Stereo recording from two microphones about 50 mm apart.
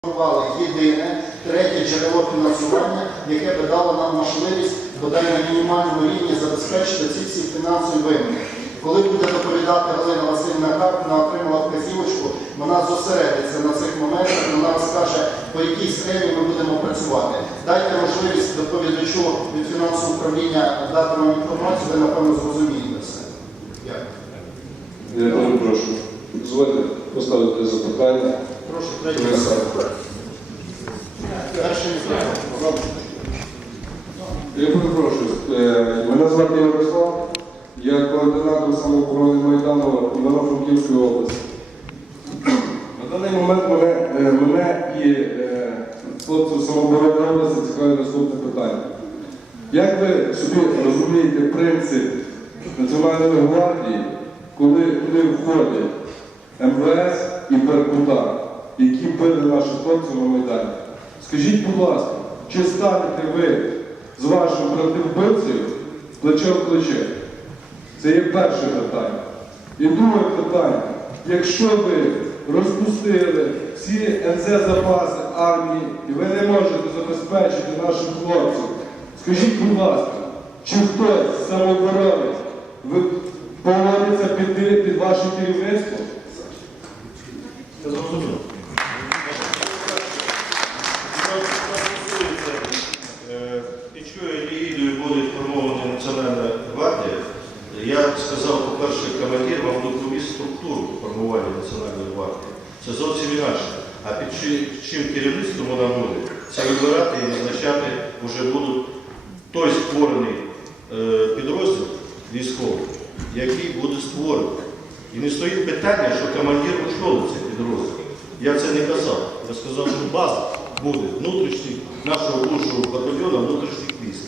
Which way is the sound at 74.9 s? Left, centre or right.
Left.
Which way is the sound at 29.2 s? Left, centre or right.
Centre.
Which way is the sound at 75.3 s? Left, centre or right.
Centre.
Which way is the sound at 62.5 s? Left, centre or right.
Centre.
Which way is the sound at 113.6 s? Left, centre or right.
Centre.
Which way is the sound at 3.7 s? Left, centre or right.
Centre.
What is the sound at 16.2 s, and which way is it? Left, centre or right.
A man's voice, centre.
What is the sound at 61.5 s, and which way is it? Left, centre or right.
A man's voice, centre.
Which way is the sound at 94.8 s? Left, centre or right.
Centre.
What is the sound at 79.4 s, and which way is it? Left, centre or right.
A man's voice, centre.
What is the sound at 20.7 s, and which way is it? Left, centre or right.
A man's voice, centre.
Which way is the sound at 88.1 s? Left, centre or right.
Centre.